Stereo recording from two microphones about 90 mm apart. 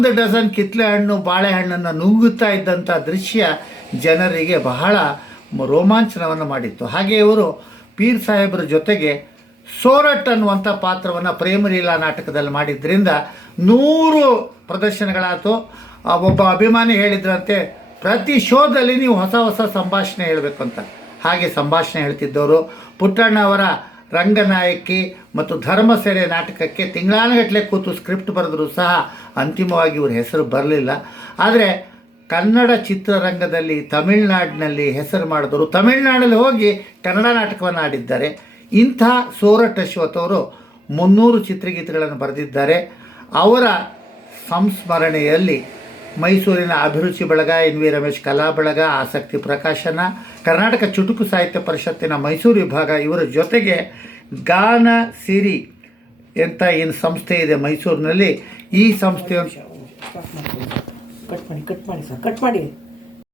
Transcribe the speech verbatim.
ಒಂದು ಡಜನ್ ಕಿತ್ತಳೆ ಹಣ್ಣು ಬಾಳೆಹಣ್ಣನ್ನು ನುಂಗುತ್ತಾ ಇದ್ದಂಥ ದೃಶ್ಯ ಜನರಿಗೆ ಬಹಳ ರೋಮಾಂಚನವನ್ನು ಮಾಡಿತ್ತು. ಹಾಗೆ ಇವರು ಪೀರ್ ಸಾಹೇಬರ ಜೊತೆಗೆ ಸೋರಟ್ ಅನ್ನುವಂಥ ಪಾತ್ರವನ್ನು ಪ್ರೇಮಲೀಲಾ ನಾಟಕದಲ್ಲಿ ಮಾಡಿದ್ದರಿಂದ ನೂರು ಪ್ರದರ್ಶನಗಳಾಯಿತು. ಒಬ್ಬ ಅಭಿಮಾನಿ ಹೇಳಿದ್ರಂತೆ, ಪ್ರತಿ ಶೋದಲ್ಲಿ ನೀವು ಹೊಸ ಹೊಸ ಸಂಭಾಷಣೆ ಹೇಳಬೇಕು ಅಂತ. ಹಾಗೆ ಸಂಭಾಷಣೆ ಹೇಳ್ತಿದ್ದವರು. ಪುಟ್ಟಣ್ಣ ಅವರ ರಂಗನಾಯಕಿ ಮತ್ತು ಧರ್ಮಸೆರೆ ನಾಟಕಕ್ಕೆ ತಿಂಗಳಾನುಗಟ್ಟಲೆ ಕೂತು ಸ್ಕ್ರಿಪ್ಟ್ ಬರೆದರೂ ಸಹ ಅಂತಿಮವಾಗಿ ಇವ್ರ ಹೆಸರು ಬರಲಿಲ್ಲ. ಆದರೆ ಕನ್ನಡ ಚಿತ್ರರಂಗದಲ್ಲಿ ತಮಿಳುನಾಡಿನಲ್ಲಿ ಹೆಸರು ಮಾಡಿದವರು ತಮಿಳುನಾಡಲ್ಲಿ ಹೋಗಿ ಕನ್ನಡ ನಾಟಕವನ್ನು ಆಡಿದ್ದಾರೆ. ಇಂಥ ಸೋರಟ್ ಅಶ್ವಥ್ ಅವರು ಮುನ್ನೂರು ಚಿತ್ರಗೀತೆಗಳನ್ನು ಬರೆದಿದ್ದಾರೆ. ಅವರ ಸಂಸ್ಮರಣೆಯಲ್ಲಿ ಮೈಸೂರಿನ ಅಭಿರುಚಿ ಬಳಗ, ಎನ್ ವಿ ರಮೇಶ್ ಕಲಾ ಬಳಗ, ಆಸಕ್ತಿ ಪ್ರಕಾಶನ, ಕರ್ನಾಟಕ ಚುಟುಕು ಸಾಹಿತ್ಯ ಪರಿಷತ್ತಿನ ಮೈಸೂರು ವಿಭಾಗ ಇವರ ಜೊತೆಗೆ ಗಾನ ಸಿರಿ ಅಂತ ಏನು ಸಂಸ್ಥೆ ಇದೆ ಮೈಸೂರಿನಲ್ಲಿ, ಈ ಸಂಸ್ಥೆಯ ಕಟ್ ಮಾಡಿ ಕಟ್ ಮಾಡಿ ಸರ್ ಕಟ್ ಮಾಡಿ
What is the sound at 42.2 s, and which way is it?
Speech, 25° left (ahead or behind).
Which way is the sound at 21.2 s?
35° left (ahead or behind).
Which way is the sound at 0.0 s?
35° left (ahead or behind).